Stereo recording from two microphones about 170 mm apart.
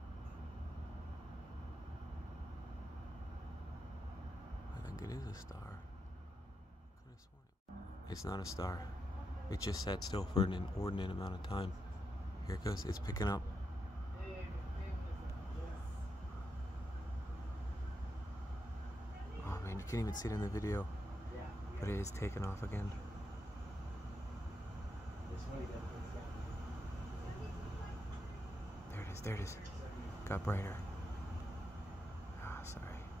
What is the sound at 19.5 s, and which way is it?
Speech, 15° left (ahead or behind).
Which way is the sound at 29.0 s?
15° left (ahead or behind).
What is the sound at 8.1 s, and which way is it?
Speech, 20° left (ahead or behind).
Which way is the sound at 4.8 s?
20° left (ahead or behind).